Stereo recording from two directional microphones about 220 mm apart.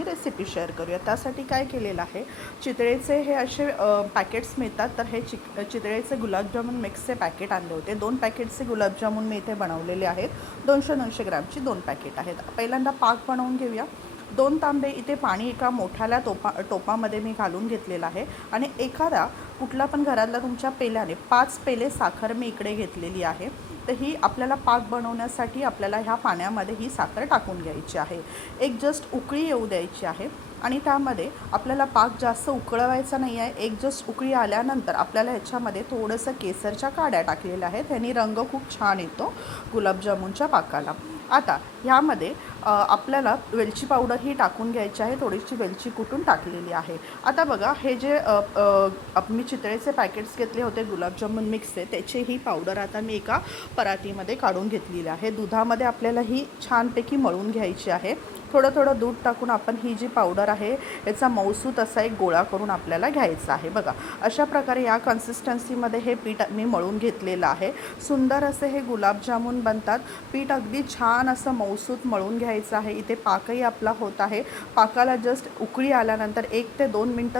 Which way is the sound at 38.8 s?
5° right (ahead or behind).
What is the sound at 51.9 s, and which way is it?
Speech, 10° left (ahead or behind).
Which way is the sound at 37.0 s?
5° right (ahead or behind).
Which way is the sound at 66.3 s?
Centre (ahead or behind).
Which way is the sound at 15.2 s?
Centre (ahead or behind).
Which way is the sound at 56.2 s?
10° left (ahead or behind).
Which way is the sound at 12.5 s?
10° right (ahead or behind).